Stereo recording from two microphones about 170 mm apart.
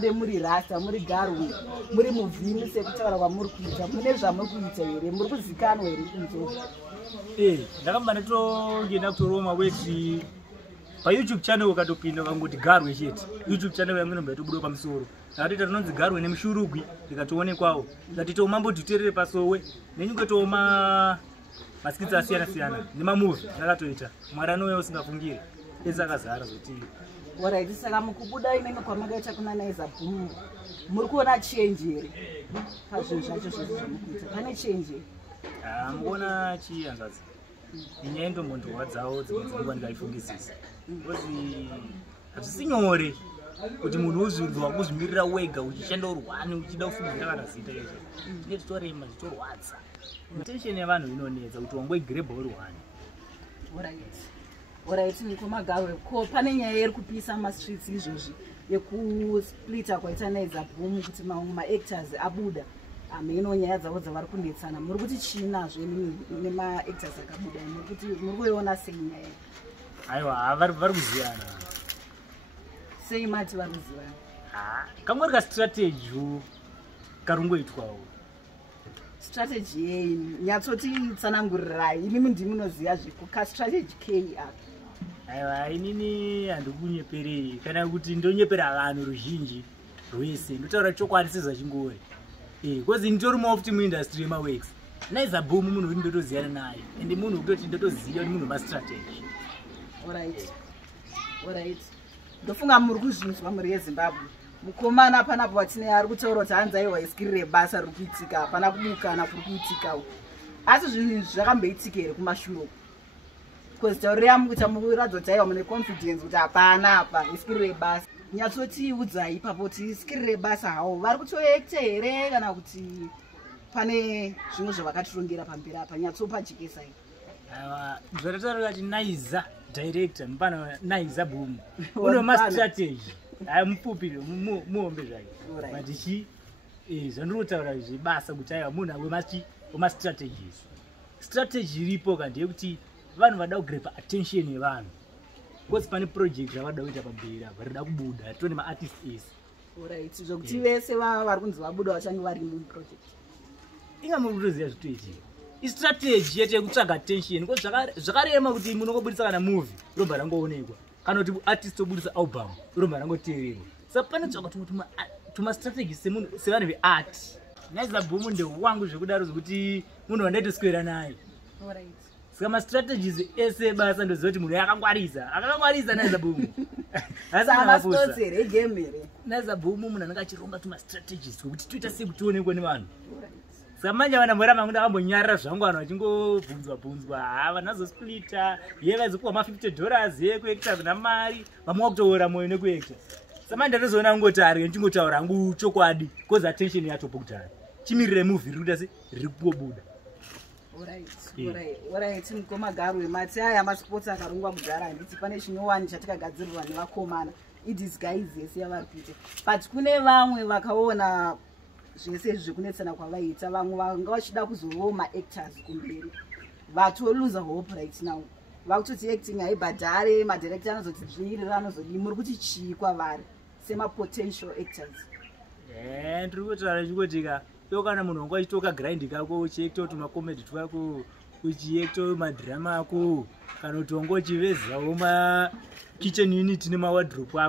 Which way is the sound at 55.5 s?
15° left (ahead or behind).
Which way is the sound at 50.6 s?
10° right (ahead or behind).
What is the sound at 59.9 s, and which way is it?
Speech, 10° left (ahead or behind).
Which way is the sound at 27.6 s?
10° left (ahead or behind).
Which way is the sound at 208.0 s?
20° left (ahead or behind).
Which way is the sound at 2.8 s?
10° left (ahead or behind).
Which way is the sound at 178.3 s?
15° left (ahead or behind).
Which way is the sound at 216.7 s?
20° left (ahead or behind).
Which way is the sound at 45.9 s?
Centre (ahead or behind).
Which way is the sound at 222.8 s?
20° left (ahead or behind).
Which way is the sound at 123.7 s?
20° left (ahead or behind).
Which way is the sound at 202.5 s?
15° left (ahead or behind).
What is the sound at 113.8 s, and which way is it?
Speech, 15° left (ahead or behind).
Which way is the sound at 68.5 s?
15° left (ahead or behind).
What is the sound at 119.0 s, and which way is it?
Speech, 20° left (ahead or behind).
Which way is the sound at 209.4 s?
20° left (ahead or behind).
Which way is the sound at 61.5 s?
15° left (ahead or behind).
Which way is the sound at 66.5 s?
15° left (ahead or behind).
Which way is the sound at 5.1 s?
20° left (ahead or behind).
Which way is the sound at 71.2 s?
15° right (ahead or behind).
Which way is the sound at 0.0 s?
15° left (ahead or behind).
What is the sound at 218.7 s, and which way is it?
A woman's voice, 20° left (ahead or behind).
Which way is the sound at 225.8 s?
10° right (ahead or behind).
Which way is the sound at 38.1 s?
5° right (ahead or behind).